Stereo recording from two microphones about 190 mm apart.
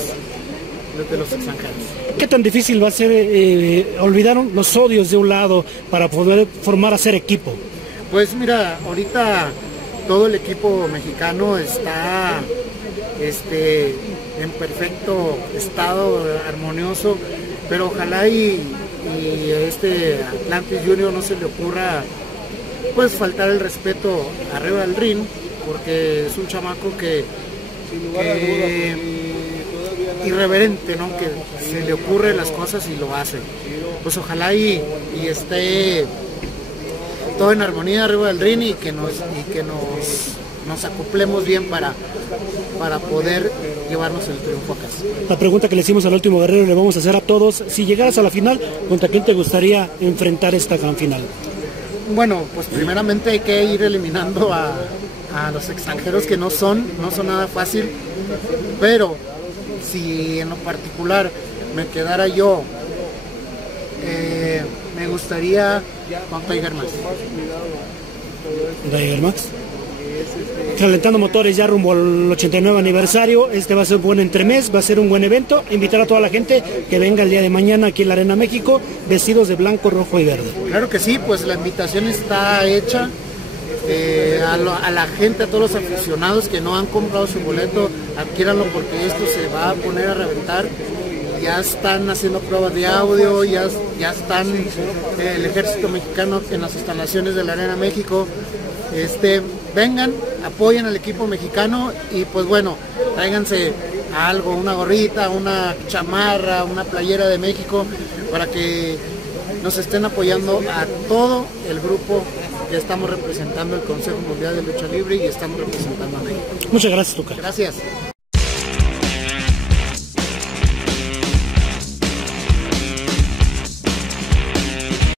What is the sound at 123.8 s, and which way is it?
Music, centre (ahead or behind).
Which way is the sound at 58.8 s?
Centre (ahead or behind).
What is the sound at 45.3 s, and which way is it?
Speech, 45° right (ahead or behind).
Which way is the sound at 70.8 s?
45° right (ahead or behind).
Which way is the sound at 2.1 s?
55° right (ahead or behind).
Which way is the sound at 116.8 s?
35° right (ahead or behind).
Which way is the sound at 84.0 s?
Centre (ahead or behind).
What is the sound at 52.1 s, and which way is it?
Speech, centre (ahead or behind).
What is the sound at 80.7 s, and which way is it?
Speech, centre (ahead or behind).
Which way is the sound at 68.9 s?
45° right (ahead or behind).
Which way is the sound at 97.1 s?
Centre (ahead or behind).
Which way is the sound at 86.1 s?
5° right (ahead or behind).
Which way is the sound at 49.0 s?
30° right (ahead or behind).